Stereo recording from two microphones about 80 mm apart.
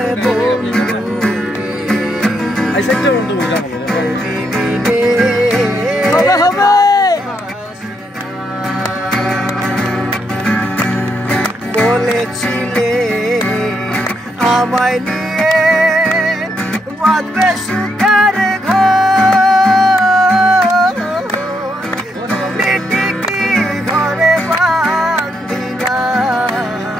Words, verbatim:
হবে হবে বলেছিলে আমায় নিয়ে বাঁধবে সুখের ঘর তুমি ঠিকই ঘরে বাঁধ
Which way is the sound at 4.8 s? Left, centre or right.
Centre.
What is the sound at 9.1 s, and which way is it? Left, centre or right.
Music, centre.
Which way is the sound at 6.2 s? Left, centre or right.
Left.